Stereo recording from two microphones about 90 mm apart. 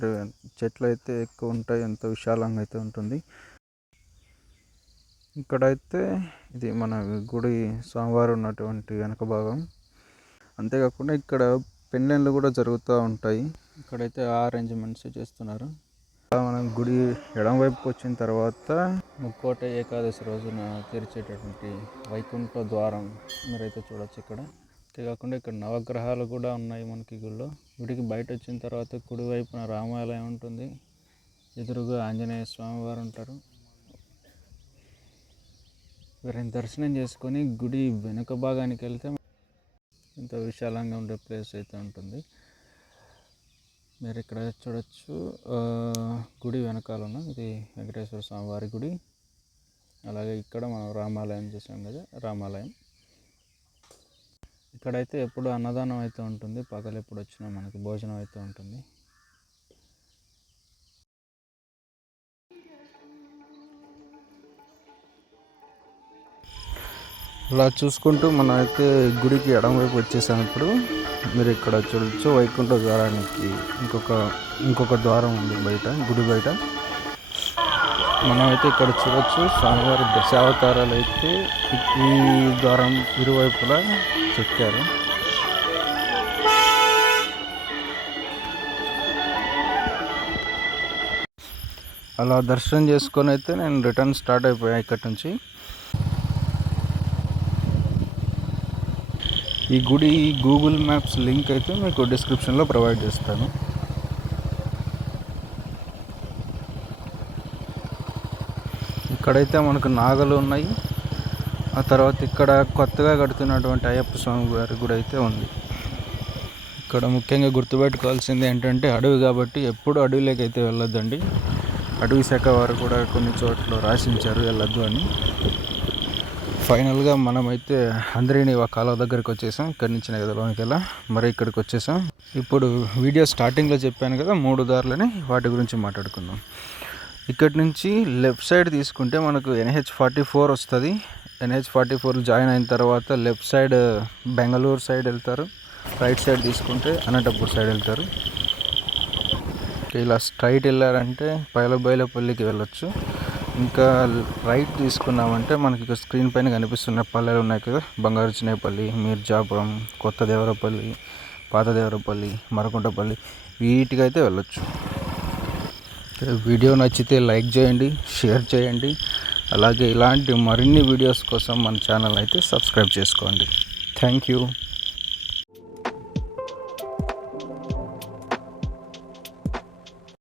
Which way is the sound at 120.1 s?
15° left (ahead or behind).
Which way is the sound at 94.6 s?
15° right (ahead or behind).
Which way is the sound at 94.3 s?
5° left (ahead or behind).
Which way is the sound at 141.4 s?
10° left (ahead or behind).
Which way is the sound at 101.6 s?
20° right (ahead or behind).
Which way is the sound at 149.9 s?
5° left (ahead or behind).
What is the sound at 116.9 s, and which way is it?
Speech, 20° right (ahead or behind).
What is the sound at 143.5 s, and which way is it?
Speech, 10° right (ahead or behind).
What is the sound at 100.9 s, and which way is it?
Speech, 10° right (ahead or behind).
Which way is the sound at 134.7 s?
5° left (ahead or behind).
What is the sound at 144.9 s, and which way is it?
Speech, 25° left (ahead or behind).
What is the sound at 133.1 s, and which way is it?
Speech, centre (ahead or behind).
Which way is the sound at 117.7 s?
15° left (ahead or behind).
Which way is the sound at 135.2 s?
5° right (ahead or behind).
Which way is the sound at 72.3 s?
15° right (ahead or behind).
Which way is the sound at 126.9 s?
5° left (ahead or behind).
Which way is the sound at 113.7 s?
Centre (ahead or behind).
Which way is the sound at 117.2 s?
Centre (ahead or behind).